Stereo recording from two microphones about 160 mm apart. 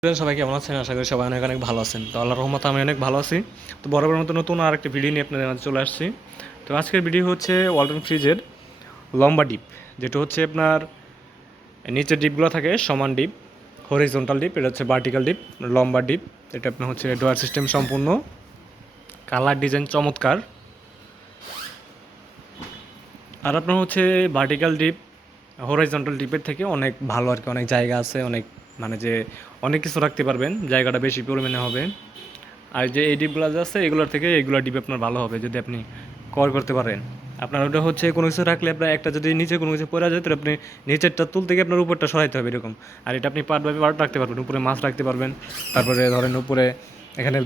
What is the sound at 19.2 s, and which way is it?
Speech, 10° left (ahead or behind).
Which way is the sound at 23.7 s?
10° left (ahead or behind).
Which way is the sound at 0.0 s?
5° right (ahead or behind).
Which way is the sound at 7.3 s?
20° left (ahead or behind).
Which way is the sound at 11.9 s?
5° left (ahead or behind).